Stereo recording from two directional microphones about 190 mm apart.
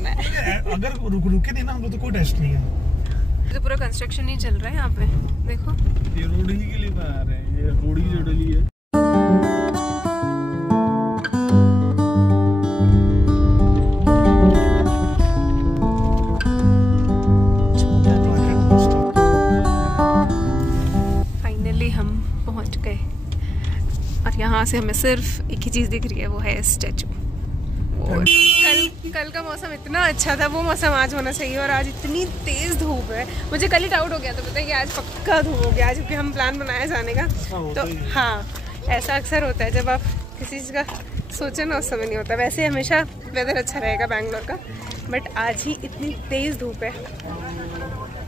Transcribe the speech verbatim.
अगर रुक रुके नहीं ना हम लोग तो कोई टेस्ट नहीं है। तो पूरा कंस्ट्रक्शन ही चल रहा है यहाँ पे, देखो ये रोड ही के लिए बना रहे हैं, ये रोड ही जो डली है। फाइनली हम पहुँच गए और यहाँ से हमें सिर्फ एक ही चीज़ दिख रही है, वो है स्टैचू। कल कल का मौसम इतना अच्छा था, वो मौसम आज होना चाहिए और आज इतनी तेज़ धूप है। मुझे कल ही डाउट हो गया था पता है कि आज पक्का धूप हो गया आज, क्योंकि हम प्लान बनाया जाने का। तो हाँ ऐसा अक्सर होता है जब आप किसी चीज़ का सोचे ना उस समय नहीं होता। वैसे हमेशा वेदर अच्छा रहेगा बैंगलोर का, बट आज ही इतनी तेज़ धूप है।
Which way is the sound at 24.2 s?
5° left (ahead or behind).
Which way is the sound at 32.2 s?
Centre (ahead or behind).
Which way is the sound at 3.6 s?
Centre (ahead or behind).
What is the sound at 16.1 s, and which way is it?
Music, 5° right (ahead or behind).